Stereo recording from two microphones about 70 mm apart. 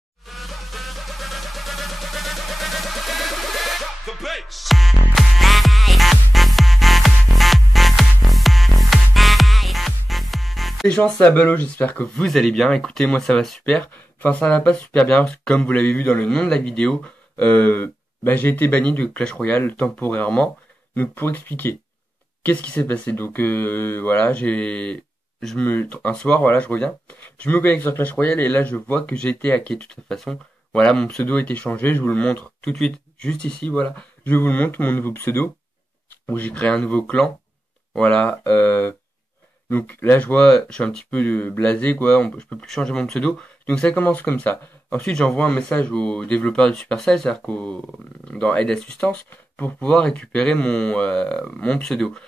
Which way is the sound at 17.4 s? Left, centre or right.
Centre.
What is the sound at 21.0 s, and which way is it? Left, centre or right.
Speech, left.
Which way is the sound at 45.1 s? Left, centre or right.
Centre.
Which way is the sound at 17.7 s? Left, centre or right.
Left.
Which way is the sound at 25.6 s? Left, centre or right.
Left.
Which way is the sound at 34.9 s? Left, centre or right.
Left.